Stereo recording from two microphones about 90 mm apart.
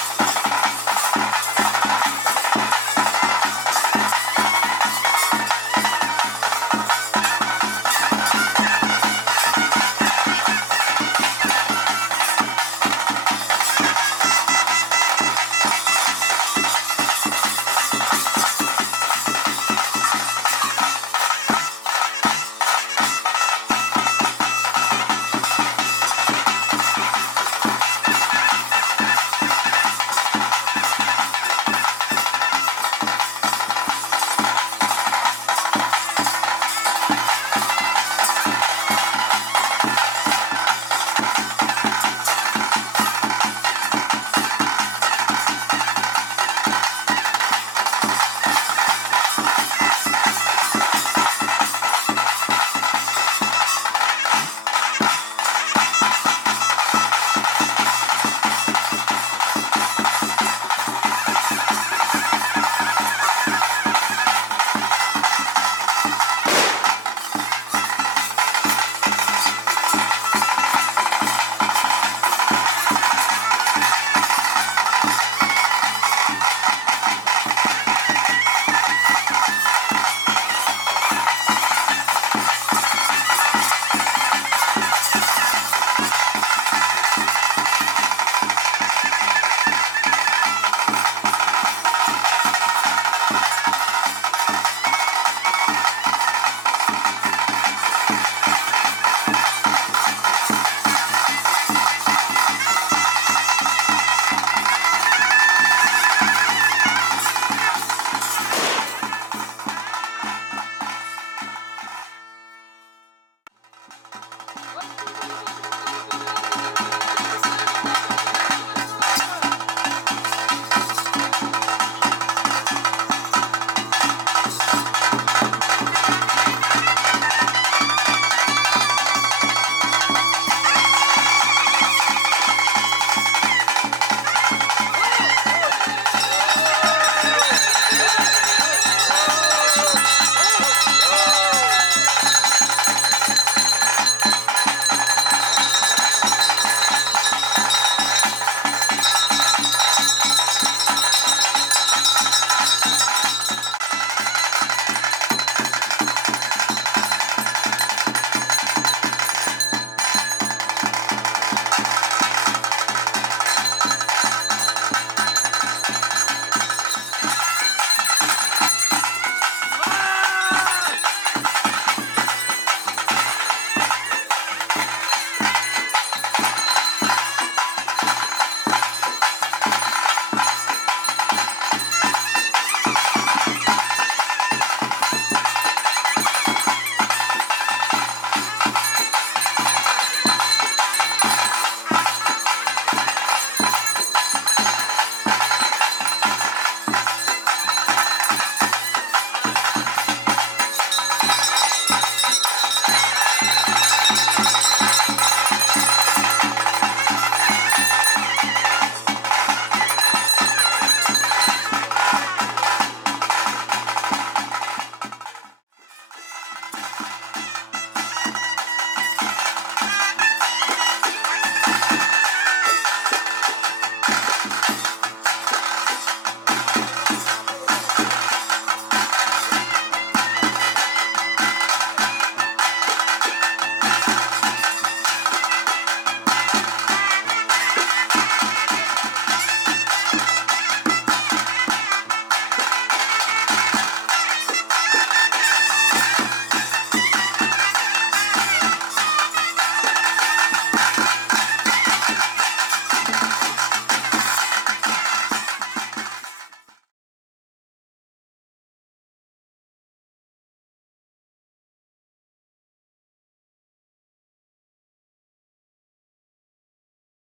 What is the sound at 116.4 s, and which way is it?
Music, 35° right (ahead or behind).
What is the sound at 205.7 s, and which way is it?
Music, 30° right (ahead or behind).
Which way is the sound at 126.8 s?
35° right (ahead or behind).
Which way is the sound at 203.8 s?
5° right (ahead or behind).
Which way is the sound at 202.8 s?
30° right (ahead or behind).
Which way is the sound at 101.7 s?
35° right (ahead or behind).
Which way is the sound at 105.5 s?
40° right (ahead or behind).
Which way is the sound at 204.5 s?
5° right (ahead or behind).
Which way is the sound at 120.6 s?
40° right (ahead or behind).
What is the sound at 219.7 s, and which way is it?
Music, 30° right (ahead or behind).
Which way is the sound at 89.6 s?
35° right (ahead or behind).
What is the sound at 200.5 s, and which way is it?
Music, 25° right (ahead or behind).